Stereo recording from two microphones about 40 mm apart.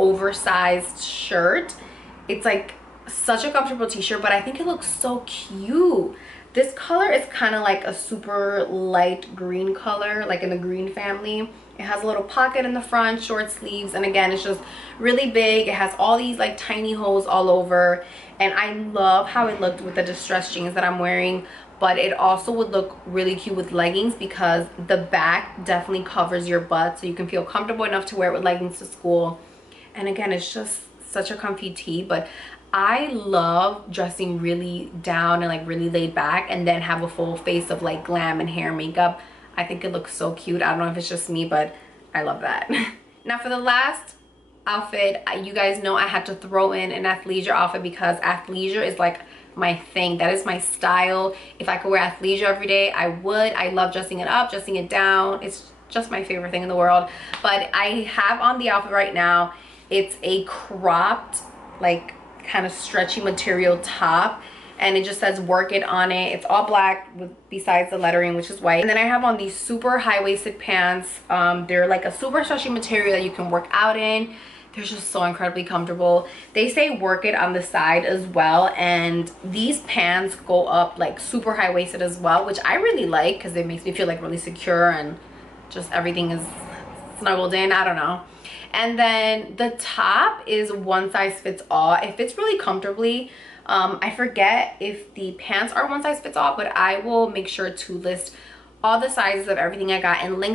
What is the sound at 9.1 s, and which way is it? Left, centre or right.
A woman's voice, centre.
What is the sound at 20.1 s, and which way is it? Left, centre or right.
Speech, centre.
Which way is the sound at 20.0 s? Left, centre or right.
Right.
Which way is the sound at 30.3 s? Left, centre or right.
Right.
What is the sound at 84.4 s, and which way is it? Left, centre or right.
A woman's voice, centre.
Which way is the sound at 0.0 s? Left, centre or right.
Centre.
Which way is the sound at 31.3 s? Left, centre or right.
Centre.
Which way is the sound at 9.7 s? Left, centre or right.
Centre.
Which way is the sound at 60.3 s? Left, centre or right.
Centre.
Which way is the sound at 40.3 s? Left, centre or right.
Centre.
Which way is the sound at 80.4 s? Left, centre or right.
Centre.